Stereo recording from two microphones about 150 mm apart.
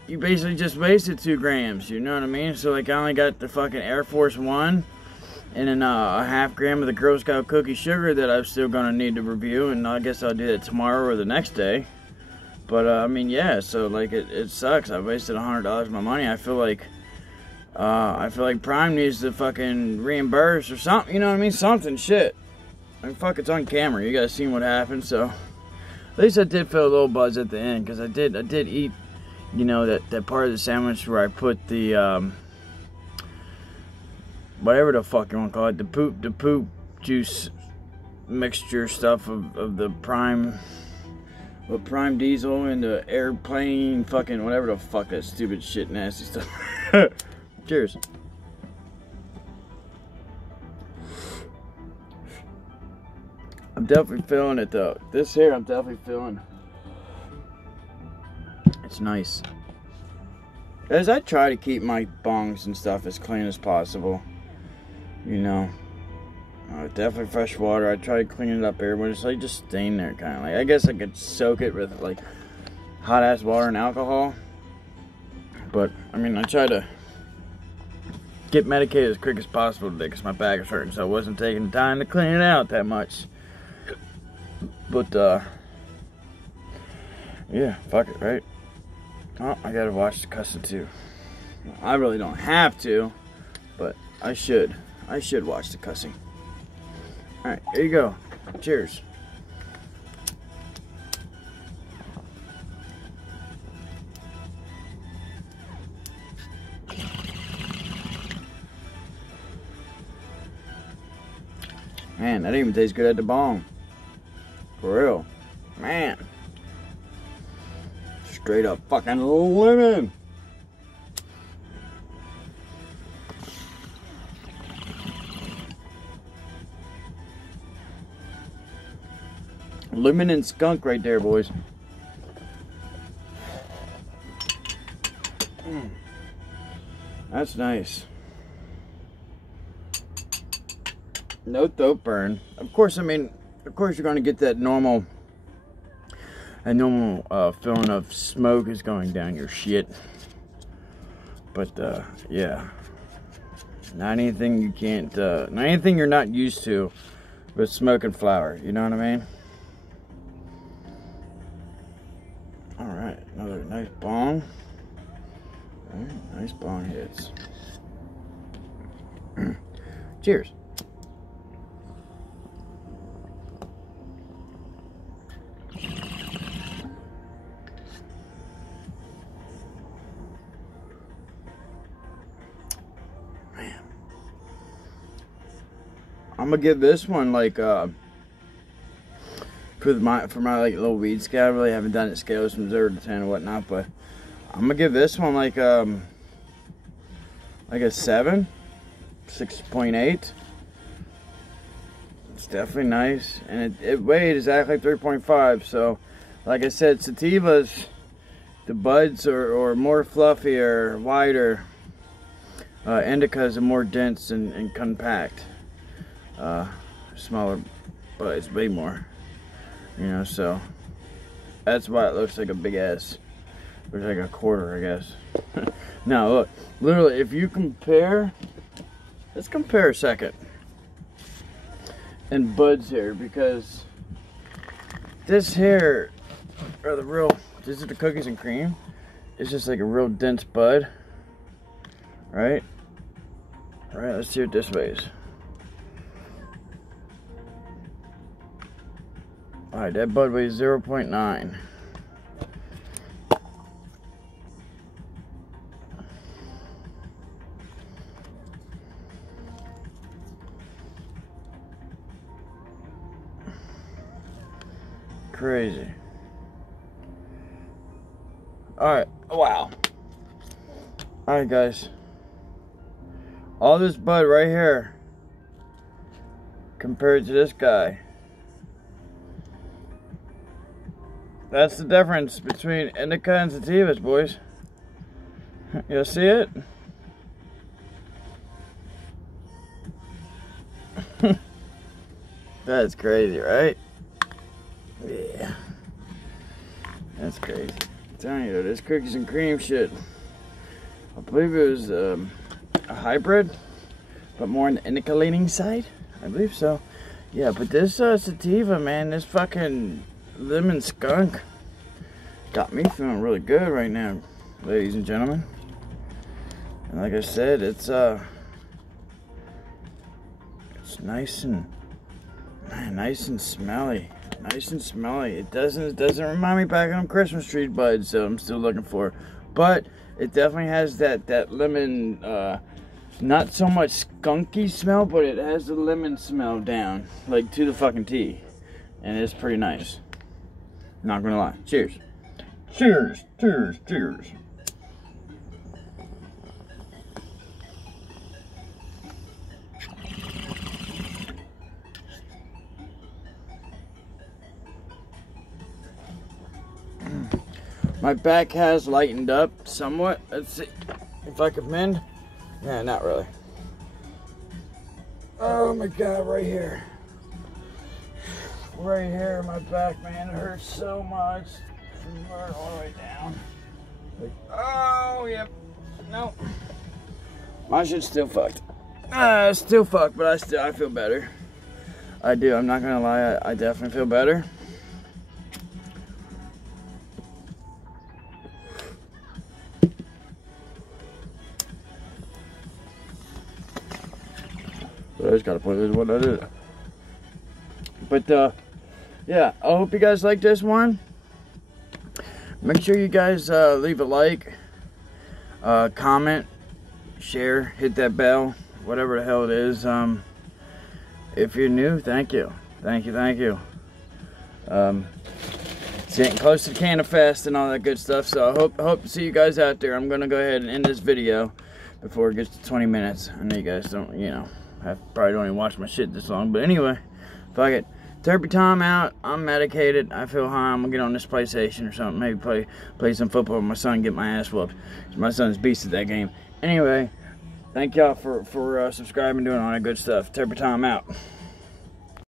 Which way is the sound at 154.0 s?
5° right (ahead or behind).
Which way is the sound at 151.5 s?
10° right (ahead or behind).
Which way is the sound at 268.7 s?
5° right (ahead or behind).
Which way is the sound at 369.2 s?
5° right (ahead or behind).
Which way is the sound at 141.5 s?
5° right (ahead or behind).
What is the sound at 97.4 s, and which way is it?
Speech, 5° right (ahead or behind).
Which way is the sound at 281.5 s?
15° right (ahead or behind).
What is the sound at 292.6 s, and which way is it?
Speech, centre (ahead or behind).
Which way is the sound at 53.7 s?
Centre (ahead or behind).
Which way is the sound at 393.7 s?
Centre (ahead or behind).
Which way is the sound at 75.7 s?
Centre (ahead or behind).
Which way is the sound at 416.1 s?
5° right (ahead or behind).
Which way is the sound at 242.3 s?
Centre (ahead or behind).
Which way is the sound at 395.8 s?
Centre (ahead or behind).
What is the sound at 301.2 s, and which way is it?
Speech, centre (ahead or behind).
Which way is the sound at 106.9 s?
5° right (ahead or behind).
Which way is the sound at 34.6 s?
Centre (ahead or behind).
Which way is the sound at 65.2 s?
5° left (ahead or behind).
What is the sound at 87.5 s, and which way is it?
Speech, 5° right (ahead or behind).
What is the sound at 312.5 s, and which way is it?
Speech, 5° right (ahead or behind).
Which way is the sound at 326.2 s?
Centre (ahead or behind).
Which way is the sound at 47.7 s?
Centre (ahead or behind).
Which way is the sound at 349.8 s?
10° right (ahead or behind).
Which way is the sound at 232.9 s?
Centre (ahead or behind).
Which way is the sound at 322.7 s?
Centre (ahead or behind).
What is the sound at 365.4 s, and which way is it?
Speech, 5° right (ahead or behind).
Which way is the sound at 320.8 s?
Centre (ahead or behind).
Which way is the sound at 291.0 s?
10° right (ahead or behind).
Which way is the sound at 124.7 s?
5° right (ahead or behind).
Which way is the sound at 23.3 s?
5° left (ahead or behind).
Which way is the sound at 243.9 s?
5° right (ahead or behind).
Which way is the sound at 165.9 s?
5° right (ahead or behind).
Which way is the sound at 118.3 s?
Centre (ahead or behind).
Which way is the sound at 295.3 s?
5° left (ahead or behind).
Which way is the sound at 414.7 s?
10° right (ahead or behind).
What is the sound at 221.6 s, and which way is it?
Speech, centre (ahead or behind).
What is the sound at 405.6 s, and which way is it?
Speech, 5° right (ahead or behind).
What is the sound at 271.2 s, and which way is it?
Speech, centre (ahead or behind).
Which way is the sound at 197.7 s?
Centre (ahead or behind).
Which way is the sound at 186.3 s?
5° right (ahead or behind).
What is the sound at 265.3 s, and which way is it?
Speech, 5° right (ahead or behind).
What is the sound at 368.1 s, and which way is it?
Music, 10° right (ahead or behind).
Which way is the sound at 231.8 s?
5° right (ahead or behind).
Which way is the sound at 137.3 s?
Centre (ahead or behind).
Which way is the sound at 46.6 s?
Centre (ahead or behind).